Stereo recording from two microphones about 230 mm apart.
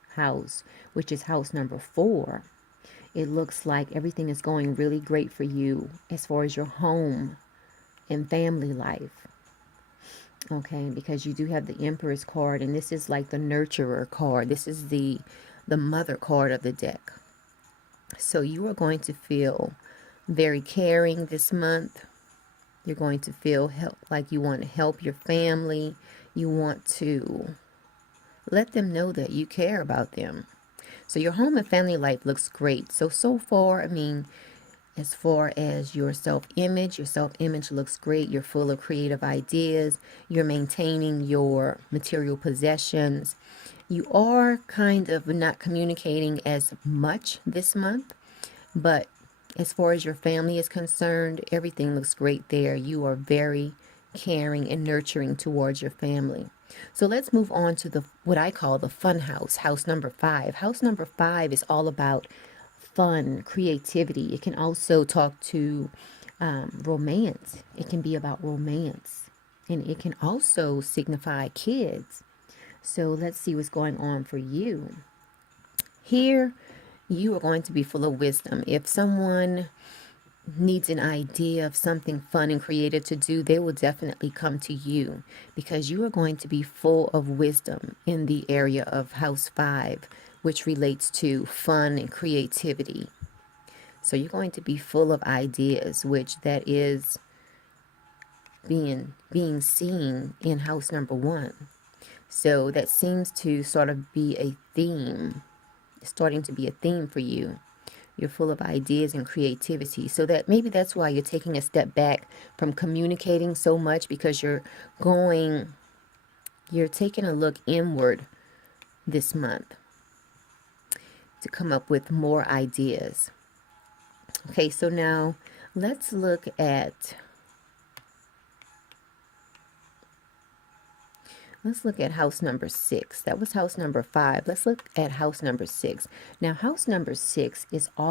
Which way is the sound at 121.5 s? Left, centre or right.
Left.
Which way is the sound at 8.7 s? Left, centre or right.
Left.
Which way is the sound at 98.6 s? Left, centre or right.
Left.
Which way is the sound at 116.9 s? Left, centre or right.
Left.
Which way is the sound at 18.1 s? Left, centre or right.
Left.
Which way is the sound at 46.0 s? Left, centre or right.
Left.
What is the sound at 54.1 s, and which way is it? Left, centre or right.
Speech, left.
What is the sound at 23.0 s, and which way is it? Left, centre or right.
Speech, left.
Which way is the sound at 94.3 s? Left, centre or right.
Left.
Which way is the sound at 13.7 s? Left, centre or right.
Left.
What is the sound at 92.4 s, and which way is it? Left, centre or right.
Speech, left.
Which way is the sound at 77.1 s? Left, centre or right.
Left.